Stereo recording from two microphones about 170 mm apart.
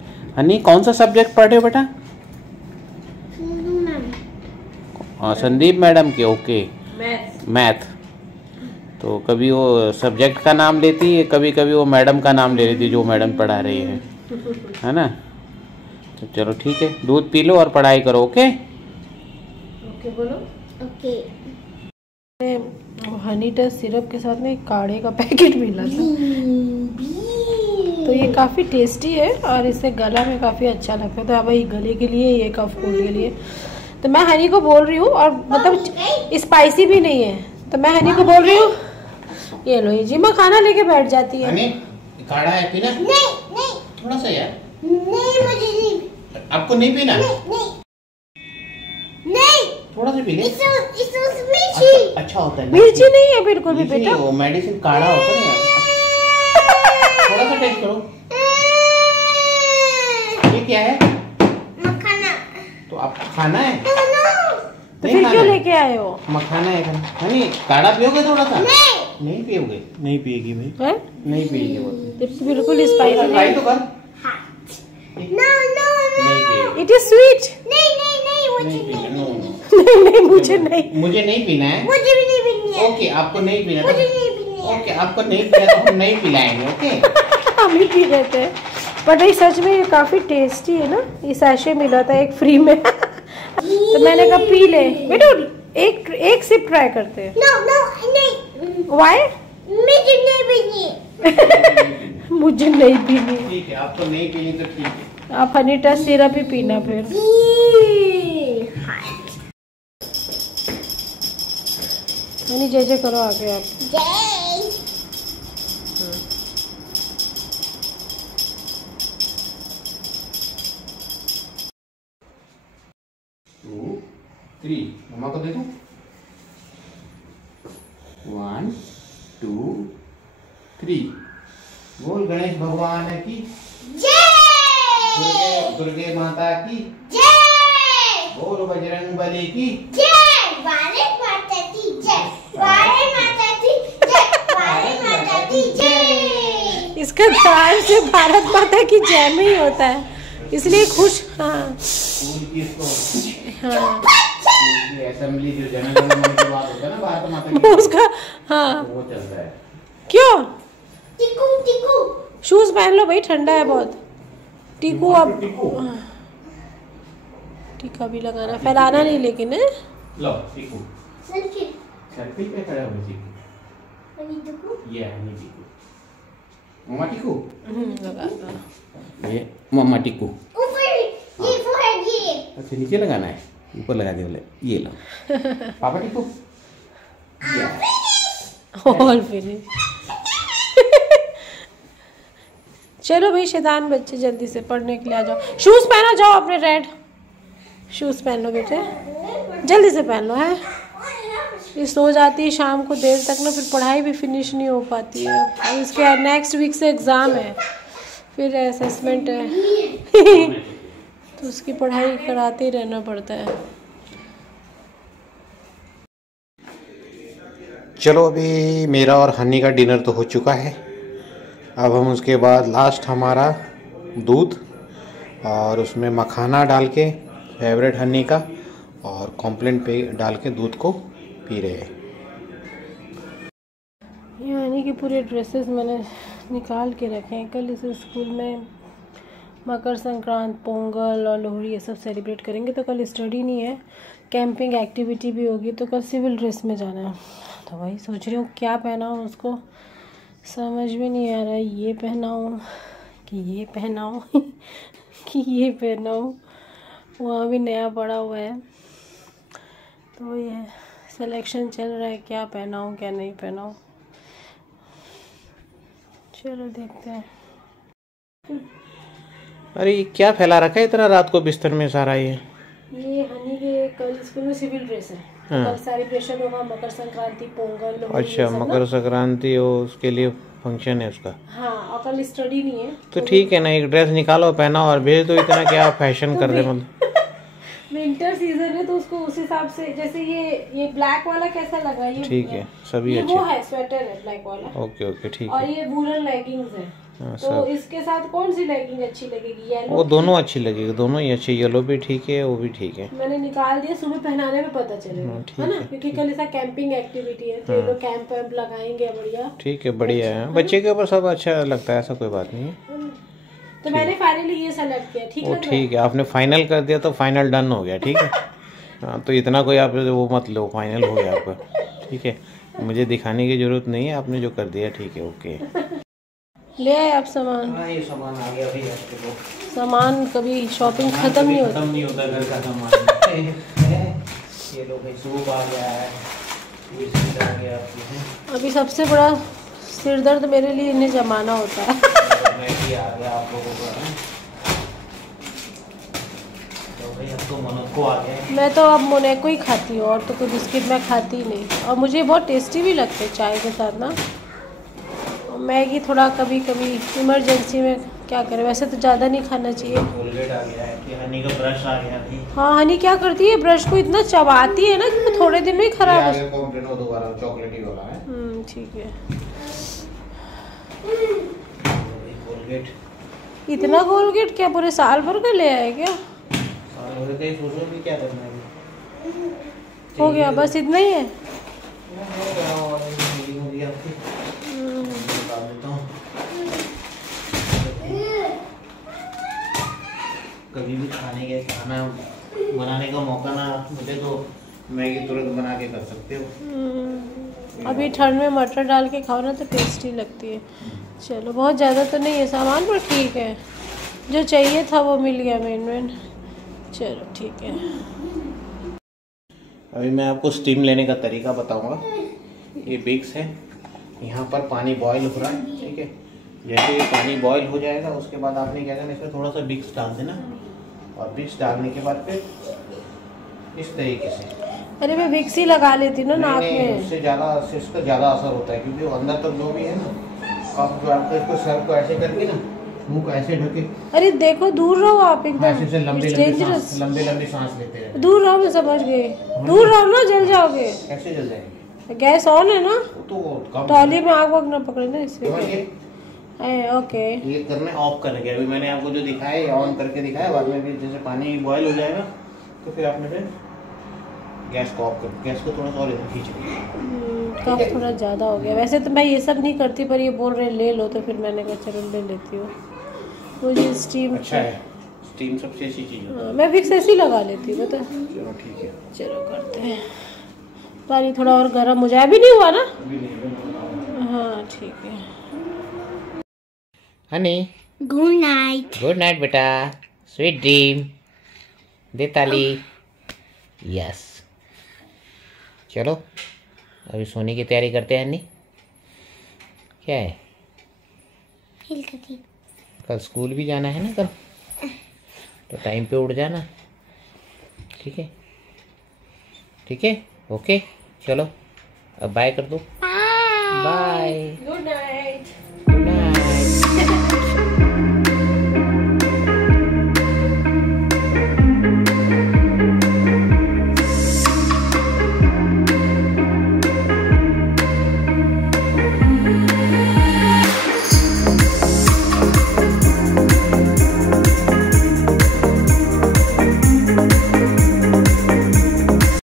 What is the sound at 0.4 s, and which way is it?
Speech, 10° right (ahead or behind).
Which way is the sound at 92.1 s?
Centre (ahead or behind).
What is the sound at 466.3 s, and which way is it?
A woman's voice, 15° left (ahead or behind).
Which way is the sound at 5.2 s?
10° right (ahead or behind).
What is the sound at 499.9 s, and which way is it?
A woman's voice, 10° right (ahead or behind).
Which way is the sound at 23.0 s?
15° left (ahead or behind).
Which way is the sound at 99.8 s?
25° right (ahead or behind).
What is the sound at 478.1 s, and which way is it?
Speech, 35° left (ahead or behind).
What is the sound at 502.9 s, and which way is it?
Baby cry, 30° left (ahead or behind).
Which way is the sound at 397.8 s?
5° left (ahead or behind).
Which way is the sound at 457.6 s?
15° left (ahead or behind).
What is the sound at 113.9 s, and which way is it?
Babbling, 25° right (ahead or behind).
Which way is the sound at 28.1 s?
10° left (ahead or behind).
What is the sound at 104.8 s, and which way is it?
A woman's voice, 10° left (ahead or behind).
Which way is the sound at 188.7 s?
Centre (ahead or behind).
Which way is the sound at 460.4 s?
15° left (ahead or behind).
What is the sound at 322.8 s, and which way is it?
Speech, centre (ahead or behind).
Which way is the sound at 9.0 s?
5° right (ahead or behind).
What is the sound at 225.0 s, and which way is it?
Speech, centre (ahead or behind).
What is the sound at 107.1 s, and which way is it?
Baby cry, 15° right (ahead or behind).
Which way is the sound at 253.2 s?
5° left (ahead or behind).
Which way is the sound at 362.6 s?
5° left (ahead or behind).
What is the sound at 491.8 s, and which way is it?
A child's voice, 40° left (ahead or behind).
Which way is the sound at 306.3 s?
15° right (ahead or behind).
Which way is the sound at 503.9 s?
10° right (ahead or behind).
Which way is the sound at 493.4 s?
5° right (ahead or behind).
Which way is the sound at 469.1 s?
10° left (ahead or behind).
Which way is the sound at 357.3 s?
5° left (ahead or behind).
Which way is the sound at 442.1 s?
15° left (ahead or behind).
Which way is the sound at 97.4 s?
25° right (ahead or behind).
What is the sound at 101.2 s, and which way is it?
A woman's voice, 10° left (ahead or behind).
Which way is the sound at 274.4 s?
15° right (ahead or behind).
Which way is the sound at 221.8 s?
Centre (ahead or behind).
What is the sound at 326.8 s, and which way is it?
A woman's voice, 5° left (ahead or behind).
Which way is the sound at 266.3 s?
5° left (ahead or behind).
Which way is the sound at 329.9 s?
Centre (ahead or behind).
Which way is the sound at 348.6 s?
5° left (ahead or behind).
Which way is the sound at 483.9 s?
5° right (ahead or behind).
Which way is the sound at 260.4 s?
5° left (ahead or behind).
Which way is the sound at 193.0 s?
5° left (ahead or behind).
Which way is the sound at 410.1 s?
40° right (ahead or behind).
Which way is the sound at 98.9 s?
15° left (ahead or behind).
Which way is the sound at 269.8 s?
5° right (ahead or behind).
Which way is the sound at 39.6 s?
5° left (ahead or behind).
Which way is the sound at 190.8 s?
Centre (ahead or behind).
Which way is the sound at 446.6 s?
15° left (ahead or behind).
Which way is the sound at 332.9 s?
5° left (ahead or behind).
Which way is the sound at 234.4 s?
10° left (ahead or behind).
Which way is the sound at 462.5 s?
15° left (ahead or behind).